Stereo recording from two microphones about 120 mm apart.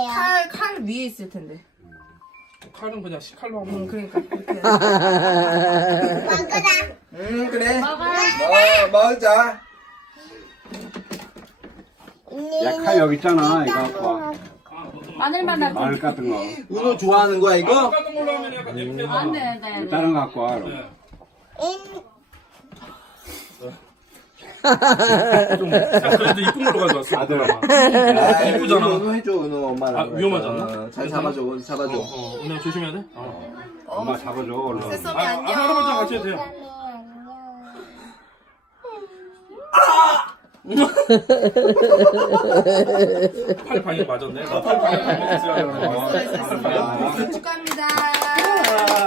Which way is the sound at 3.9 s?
5° right (ahead or behind).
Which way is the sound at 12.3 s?
5° right (ahead or behind).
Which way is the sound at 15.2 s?
20° left (ahead or behind).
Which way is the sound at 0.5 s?
Centre (ahead or behind).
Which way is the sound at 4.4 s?
25° right (ahead or behind).